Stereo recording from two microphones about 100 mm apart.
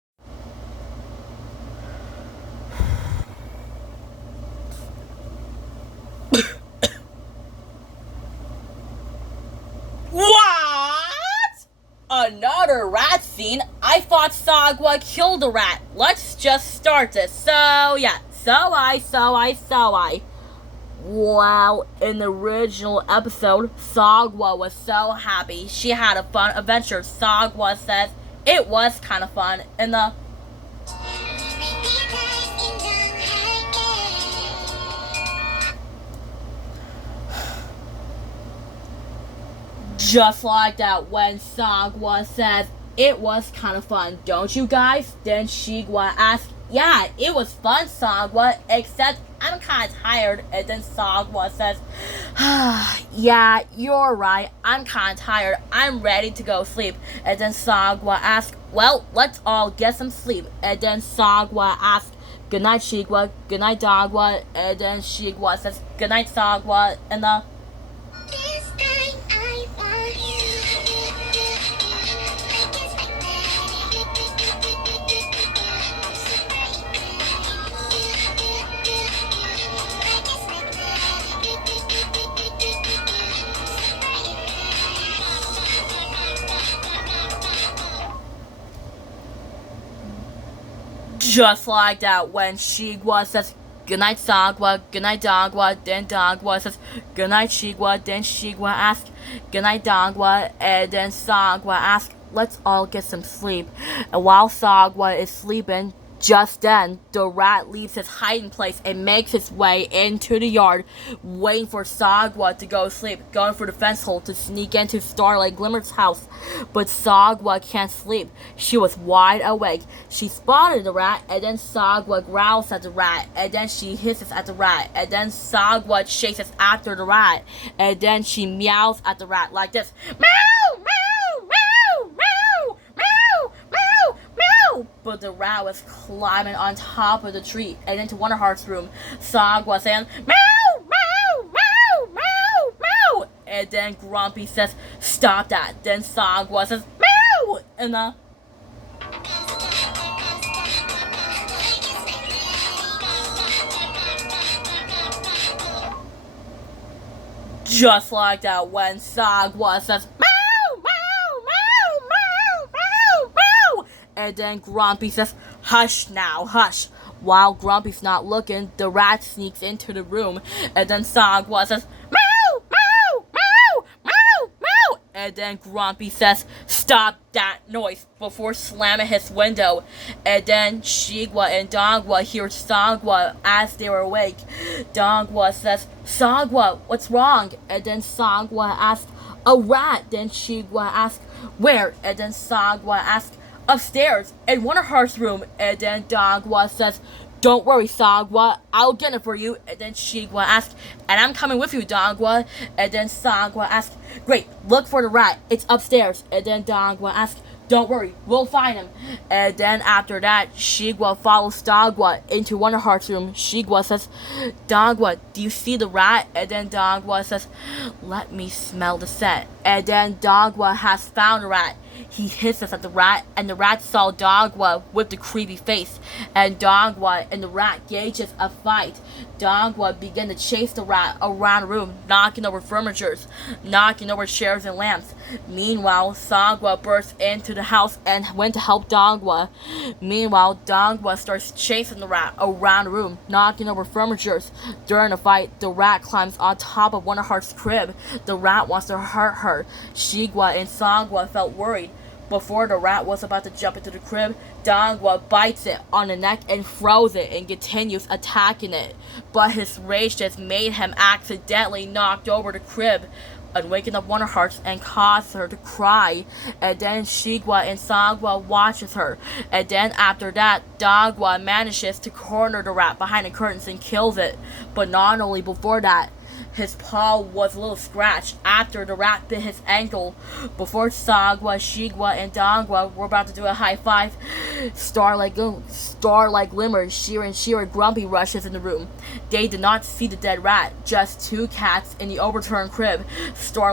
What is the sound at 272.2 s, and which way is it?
Speech, 20° left (ahead or behind).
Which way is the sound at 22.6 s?
55° left (ahead or behind).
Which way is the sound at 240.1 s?
45° left (ahead or behind).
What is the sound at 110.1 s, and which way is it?
Speech, 90° left.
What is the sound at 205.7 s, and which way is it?
A woman's voice, 55° left (ahead or behind).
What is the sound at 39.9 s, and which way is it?
Speech, 40° left (ahead or behind).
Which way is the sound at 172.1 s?
20° left (ahead or behind).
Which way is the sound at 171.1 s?
15° left (ahead or behind).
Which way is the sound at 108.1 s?
15° left (ahead or behind).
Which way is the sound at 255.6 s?
35° left (ahead or behind).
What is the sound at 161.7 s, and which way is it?
Dog, 30° left (ahead or behind).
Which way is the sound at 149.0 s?
80° left.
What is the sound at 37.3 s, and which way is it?
Gasp, 30° left (ahead or behind).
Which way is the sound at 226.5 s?
10° left (ahead or behind).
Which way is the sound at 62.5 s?
70° left (ahead or behind).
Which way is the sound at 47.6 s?
35° left (ahead or behind).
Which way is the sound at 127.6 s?
85° left.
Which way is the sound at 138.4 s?
30° left (ahead or behind).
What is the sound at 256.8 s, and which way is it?
A woman's voice, 65° left (ahead or behind).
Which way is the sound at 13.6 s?
25° right (ahead or behind).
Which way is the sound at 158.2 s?
20° left (ahead or behind).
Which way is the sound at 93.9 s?
10° left (ahead or behind).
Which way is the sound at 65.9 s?
15° left (ahead or behind).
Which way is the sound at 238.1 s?
40° left (ahead or behind).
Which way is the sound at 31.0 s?
90° left.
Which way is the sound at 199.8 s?
15° left (ahead or behind).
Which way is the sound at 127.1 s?
50° left (ahead or behind).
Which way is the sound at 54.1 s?
25° left (ahead or behind).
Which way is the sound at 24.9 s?
30° left (ahead or behind).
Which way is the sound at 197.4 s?
60° left (ahead or behind).